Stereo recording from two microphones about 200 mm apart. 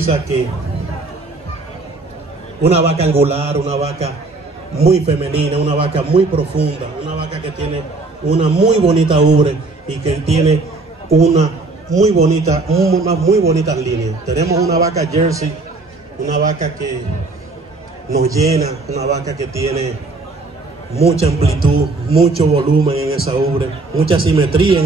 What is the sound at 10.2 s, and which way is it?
A man's voice, 30° right (ahead or behind).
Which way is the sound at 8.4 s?
25° right (ahead or behind).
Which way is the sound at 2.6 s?
30° right (ahead or behind).